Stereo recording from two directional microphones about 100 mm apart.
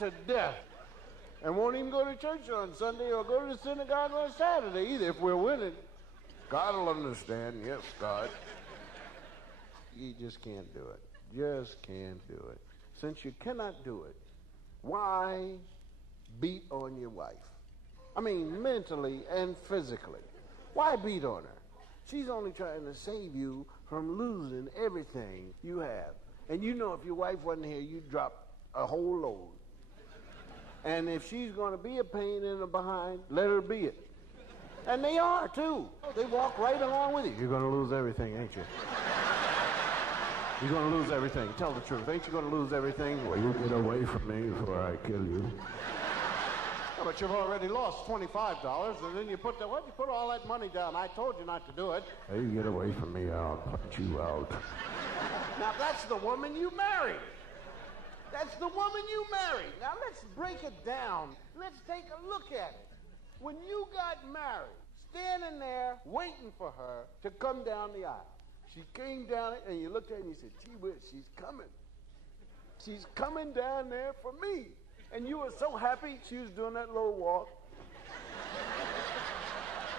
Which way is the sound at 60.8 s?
30° left (ahead or behind).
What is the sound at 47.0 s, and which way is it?
A man's voice, 35° left (ahead or behind).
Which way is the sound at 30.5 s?
20° left (ahead or behind).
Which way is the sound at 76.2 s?
40° left (ahead or behind).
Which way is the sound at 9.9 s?
35° left (ahead or behind).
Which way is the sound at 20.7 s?
35° left (ahead or behind).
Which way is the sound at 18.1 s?
30° left (ahead or behind).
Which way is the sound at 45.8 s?
30° left (ahead or behind).